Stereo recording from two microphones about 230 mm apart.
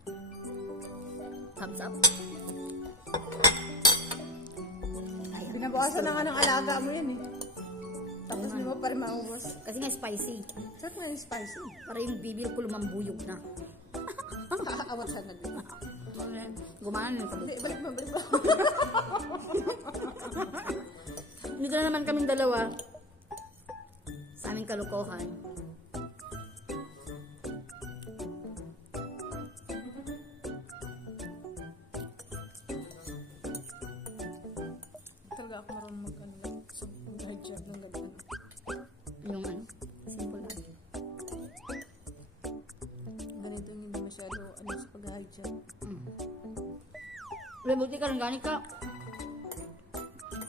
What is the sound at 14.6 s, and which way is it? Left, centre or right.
Speech, centre.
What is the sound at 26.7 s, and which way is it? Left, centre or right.
Jingle, centre.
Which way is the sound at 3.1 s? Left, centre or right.
Centre.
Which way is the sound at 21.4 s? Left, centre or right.
Centre.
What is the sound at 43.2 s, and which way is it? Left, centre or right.
Music, centre.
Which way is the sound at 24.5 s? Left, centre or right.
Centre.